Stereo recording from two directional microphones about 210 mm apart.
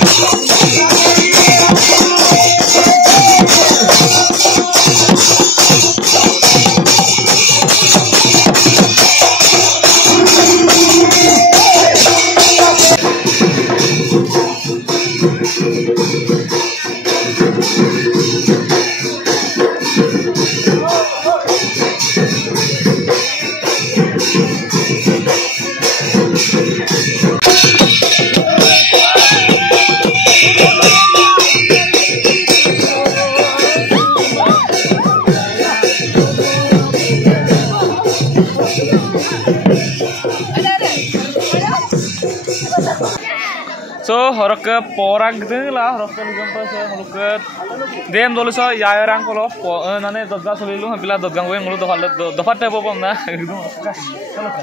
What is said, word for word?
So horok ke porang gitu lah, horok ke lugan pas horok ke dem dulu so ya orang kalau nane dotga solilu, bila dotgang gue ngulu dohal dohal teh bopom na gitu.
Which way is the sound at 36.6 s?
50° left (ahead or behind).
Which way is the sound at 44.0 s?
Centre (ahead or behind).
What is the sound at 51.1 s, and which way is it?
Speech, centre (ahead or behind).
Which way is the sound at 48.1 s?
5° right (ahead or behind).